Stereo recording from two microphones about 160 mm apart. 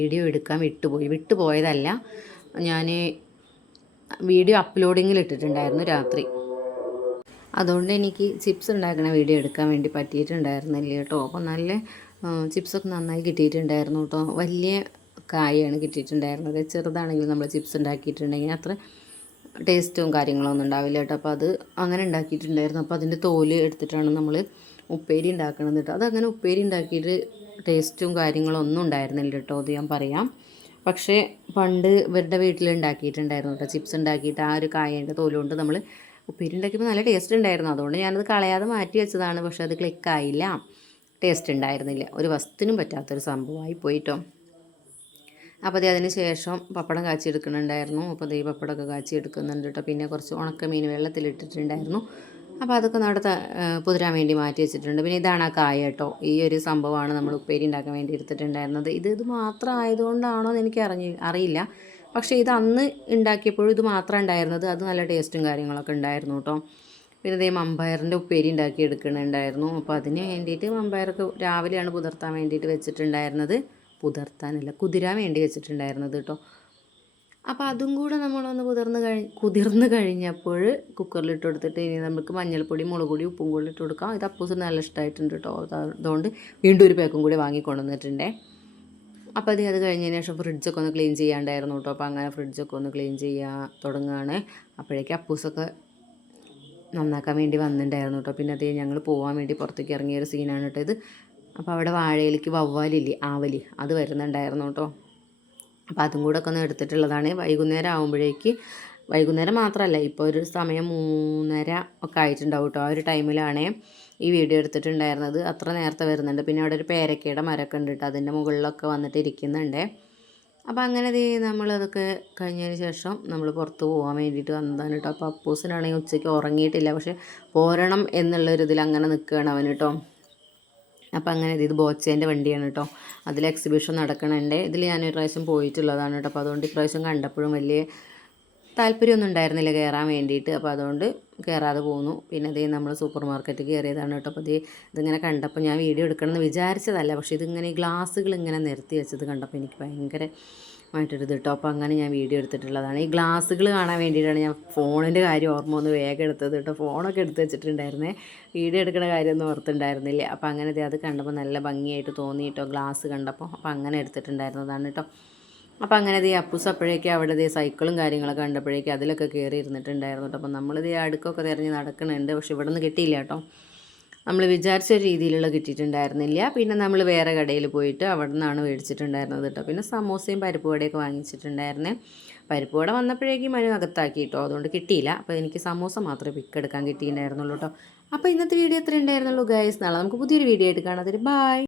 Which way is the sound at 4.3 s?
10° left (ahead or behind).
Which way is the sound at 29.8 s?
30° left (ahead or behind).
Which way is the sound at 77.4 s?
15° left (ahead or behind).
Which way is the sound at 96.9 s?
10° left (ahead or behind).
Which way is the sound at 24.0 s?
25° left (ahead or behind).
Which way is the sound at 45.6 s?
20° left (ahead or behind).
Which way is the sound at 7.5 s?
15° left (ahead or behind).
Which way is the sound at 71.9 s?
15° left (ahead or behind).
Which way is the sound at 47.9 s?
15° left (ahead or behind).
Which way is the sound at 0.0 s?
10° left (ahead or behind).